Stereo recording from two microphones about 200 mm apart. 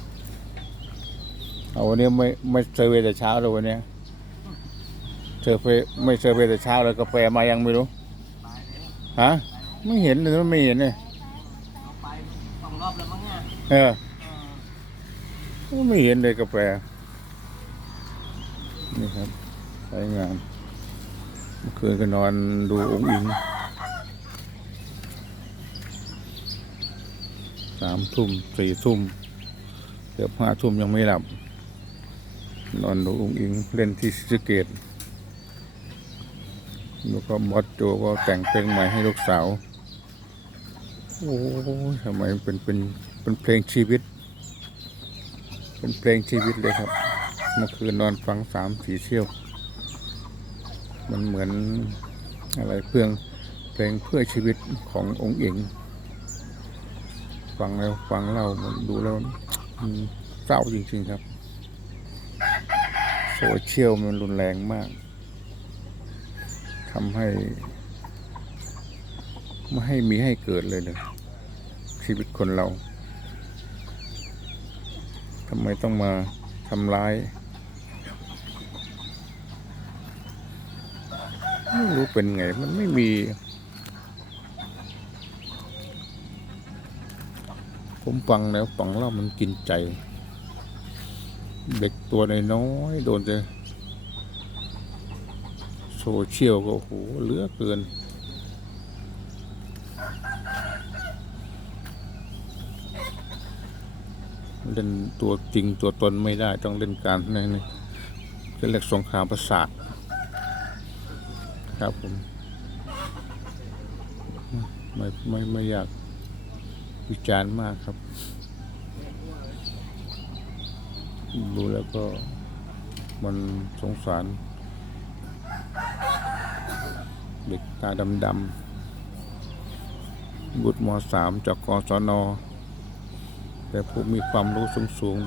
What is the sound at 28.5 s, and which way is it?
Speech, 30° right (ahead or behind).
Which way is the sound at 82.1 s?
15° right (ahead or behind).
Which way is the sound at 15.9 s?
30° right (ahead or behind).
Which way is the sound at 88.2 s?
30° left (ahead or behind).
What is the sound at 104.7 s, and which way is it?
Speech, 30° left (ahead or behind).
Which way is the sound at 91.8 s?
35° left (ahead or behind).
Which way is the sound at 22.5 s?
25° right (ahead or behind).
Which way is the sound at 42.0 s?
15° right (ahead or behind).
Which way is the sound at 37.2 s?
15° right (ahead or behind).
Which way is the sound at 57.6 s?
15° right (ahead or behind).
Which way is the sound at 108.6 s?
35° left (ahead or behind).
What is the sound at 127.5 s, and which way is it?
Speech, 30° left (ahead or behind).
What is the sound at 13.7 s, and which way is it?
Speech, 20° right (ahead or behind).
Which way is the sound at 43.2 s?
20° right (ahead or behind).